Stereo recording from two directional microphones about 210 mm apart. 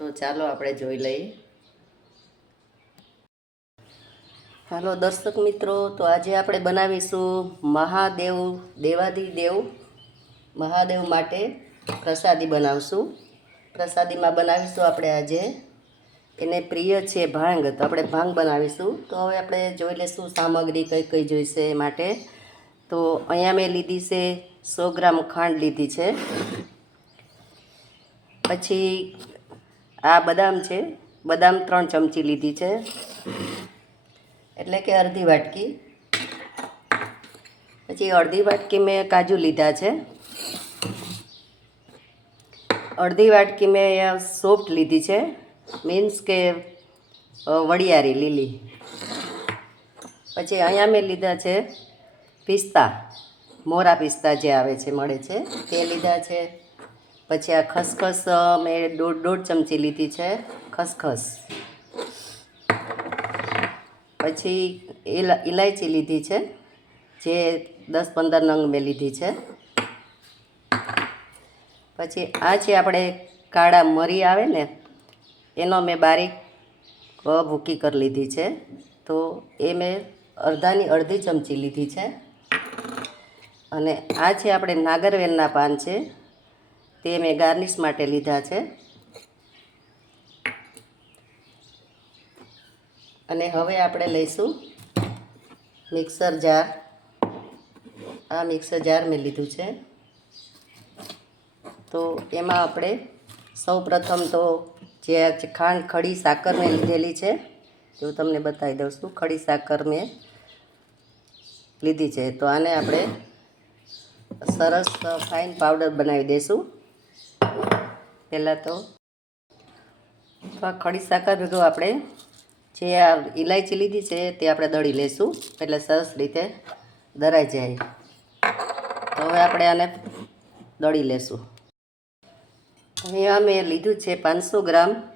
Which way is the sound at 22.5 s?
5° right (ahead or behind).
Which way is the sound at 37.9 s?
20° right (ahead or behind).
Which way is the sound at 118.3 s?
10° right (ahead or behind).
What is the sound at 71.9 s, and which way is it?
A woman's voice, 15° right (ahead or behind).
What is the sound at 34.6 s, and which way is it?
Speech, 35° right (ahead or behind).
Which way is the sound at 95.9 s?
20° right (ahead or behind).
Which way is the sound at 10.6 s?
30° right (ahead or behind).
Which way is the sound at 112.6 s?
20° right (ahead or behind).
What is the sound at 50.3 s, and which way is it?
A woman's voice, 20° right (ahead or behind).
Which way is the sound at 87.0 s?
5° right (ahead or behind).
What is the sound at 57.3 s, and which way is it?
A woman's voice, 20° right (ahead or behind).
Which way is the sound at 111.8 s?
15° right (ahead or behind).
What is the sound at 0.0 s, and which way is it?
Speech, centre (ahead or behind).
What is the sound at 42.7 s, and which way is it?
Speech, 5° right (ahead or behind).